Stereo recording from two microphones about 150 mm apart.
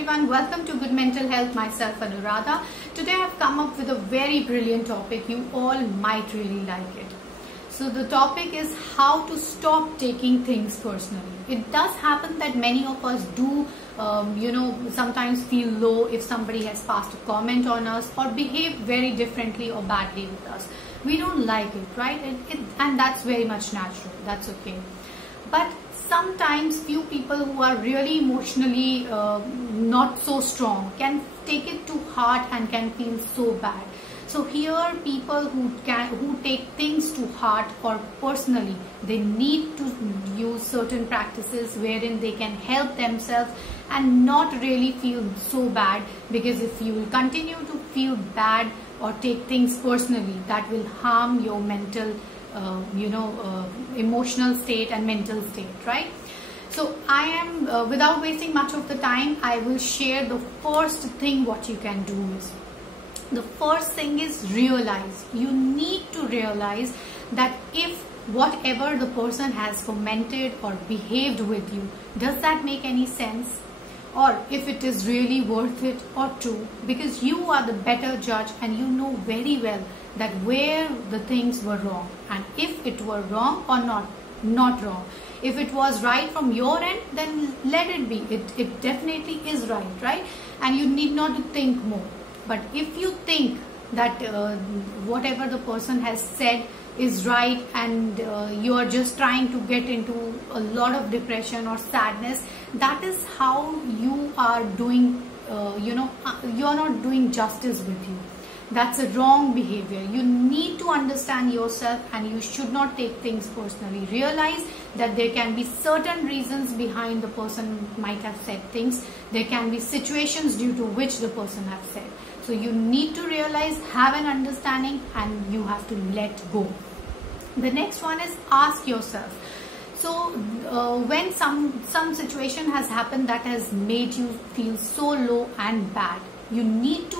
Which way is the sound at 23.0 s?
5° left (ahead or behind).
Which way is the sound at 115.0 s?
5° left (ahead or behind).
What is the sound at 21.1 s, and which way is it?
A woman's voice, 10° left (ahead or behind).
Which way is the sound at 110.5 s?
5° left (ahead or behind).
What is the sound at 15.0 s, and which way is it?
A woman's voice, 5° left (ahead or behind).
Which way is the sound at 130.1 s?
5° left (ahead or behind).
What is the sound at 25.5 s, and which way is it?
A woman's voice, 10° left (ahead or behind).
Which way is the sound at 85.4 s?
5° left (ahead or behind).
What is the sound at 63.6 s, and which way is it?
A woman's voice, 5° left (ahead or behind).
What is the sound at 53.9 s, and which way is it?
A woman's voice, 5° left (ahead or behind).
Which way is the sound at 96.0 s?
5° left (ahead or behind).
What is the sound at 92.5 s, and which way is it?
A woman's voice, 5° left (ahead or behind).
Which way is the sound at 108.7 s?
10° left (ahead or behind).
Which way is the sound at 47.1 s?
5° left (ahead or behind).